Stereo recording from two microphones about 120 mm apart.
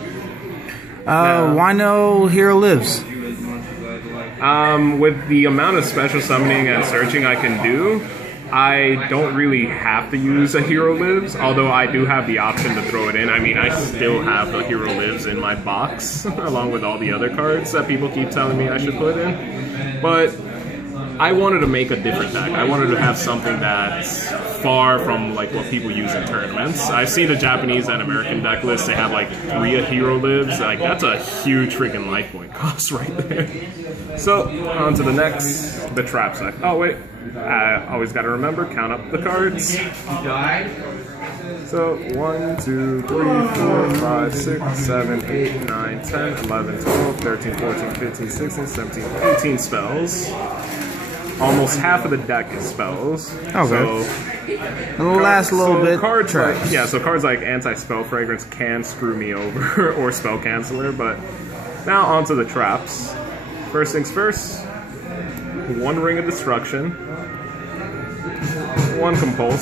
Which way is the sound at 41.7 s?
15° right (ahead or behind).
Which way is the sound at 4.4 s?
15° right (ahead or behind).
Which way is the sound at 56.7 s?
20° right (ahead or behind).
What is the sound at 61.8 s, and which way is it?
A man's voice, 20° right (ahead or behind).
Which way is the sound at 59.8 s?
15° right (ahead or behind).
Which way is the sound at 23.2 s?
20° right (ahead or behind).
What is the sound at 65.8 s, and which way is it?
A man's voice, 25° right (ahead or behind).